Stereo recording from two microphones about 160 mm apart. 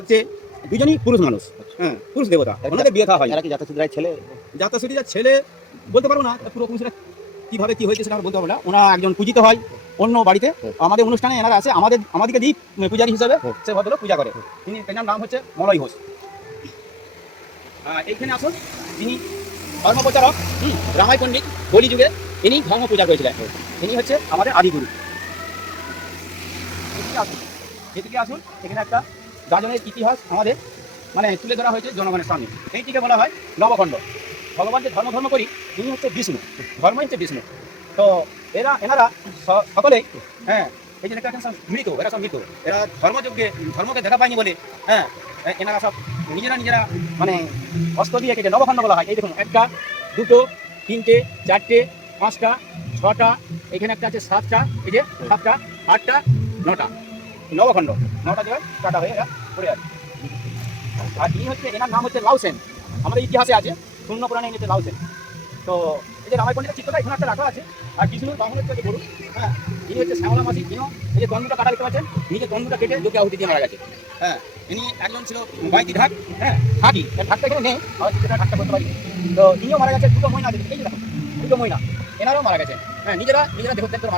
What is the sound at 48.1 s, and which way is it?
Speech, 25° right (ahead or behind).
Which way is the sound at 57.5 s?
60° right (ahead or behind).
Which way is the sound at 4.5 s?
65° left (ahead or behind).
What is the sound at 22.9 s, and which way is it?
Speech, 40° left (ahead or behind).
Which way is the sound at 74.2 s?
90° right.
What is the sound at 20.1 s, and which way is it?
Speech, 50° left (ahead or behind).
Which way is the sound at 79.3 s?
20° right (ahead or behind).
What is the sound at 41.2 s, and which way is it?
Speech, 90° right.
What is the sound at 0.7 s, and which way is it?
Speech, 55° left (ahead or behind).